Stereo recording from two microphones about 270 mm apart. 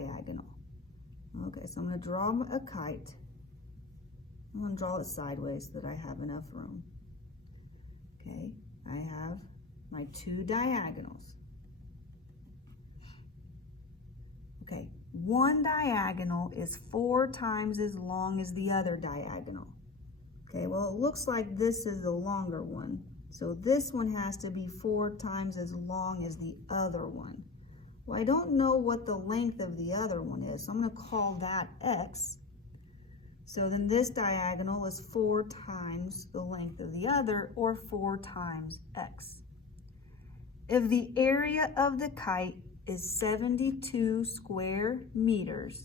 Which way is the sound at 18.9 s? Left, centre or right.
Left.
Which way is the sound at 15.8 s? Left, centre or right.
Centre.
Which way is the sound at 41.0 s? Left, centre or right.
Centre.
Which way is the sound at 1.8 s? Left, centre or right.
Left.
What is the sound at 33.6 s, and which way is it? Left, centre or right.
Speech, left.